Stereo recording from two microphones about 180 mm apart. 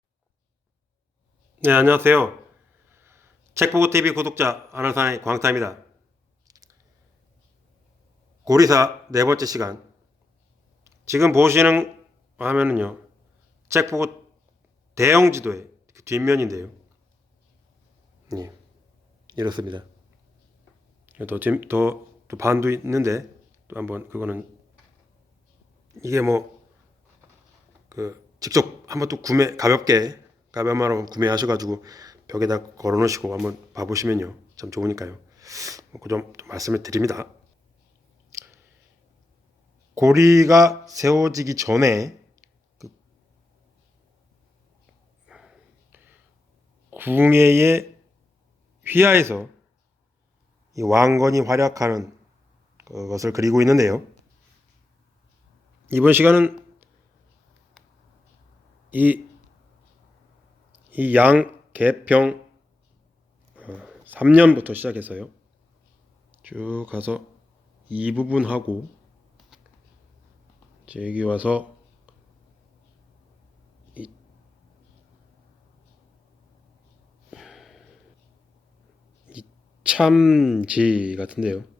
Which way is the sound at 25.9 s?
15° right (ahead or behind).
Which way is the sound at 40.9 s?
15° right (ahead or behind).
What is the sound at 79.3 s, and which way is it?
Speech, 5° right (ahead or behind).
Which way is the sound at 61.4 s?
10° right (ahead or behind).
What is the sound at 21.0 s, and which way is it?
Speech, 10° right (ahead or behind).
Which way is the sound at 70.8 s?
10° right (ahead or behind).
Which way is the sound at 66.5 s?
10° right (ahead or behind).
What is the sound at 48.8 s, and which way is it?
A man's voice, 15° right (ahead or behind).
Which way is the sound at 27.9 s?
20° right (ahead or behind).